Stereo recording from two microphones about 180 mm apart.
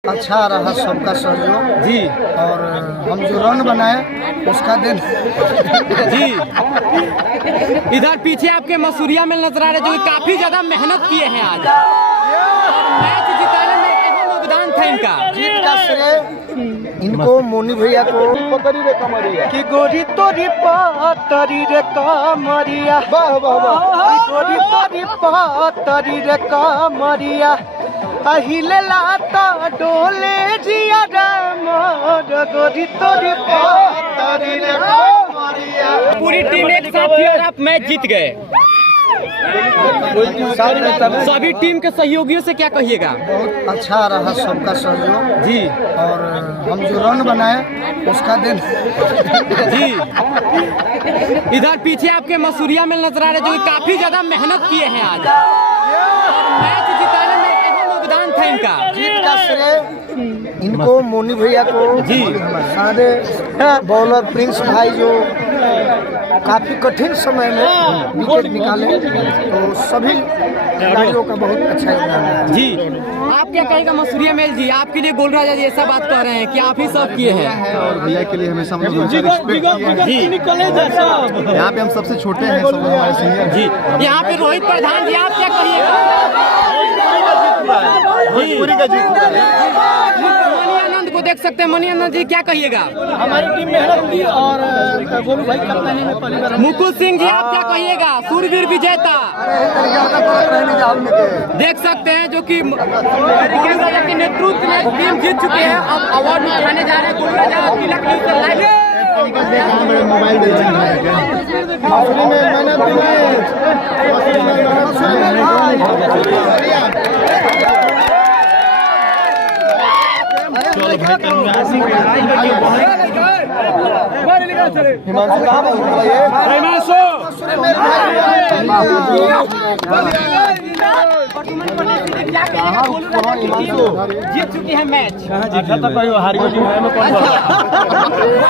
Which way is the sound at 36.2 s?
55° right (ahead or behind).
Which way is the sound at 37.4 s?
90° right.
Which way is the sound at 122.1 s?
45° left (ahead or behind).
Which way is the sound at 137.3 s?
30° right (ahead or behind).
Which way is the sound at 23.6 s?
20° right (ahead or behind).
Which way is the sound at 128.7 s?
20° right (ahead or behind).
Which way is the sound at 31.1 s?
Centre (ahead or behind).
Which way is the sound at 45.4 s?
65° right (ahead or behind).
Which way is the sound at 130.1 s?
50° right (ahead or behind).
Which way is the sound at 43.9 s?
Centre (ahead or behind).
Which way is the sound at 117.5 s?
65° right (ahead or behind).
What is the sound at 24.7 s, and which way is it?
Chatter, 25° right (ahead or behind).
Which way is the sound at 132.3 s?
15° right (ahead or behind).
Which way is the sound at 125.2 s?
40° right (ahead or behind).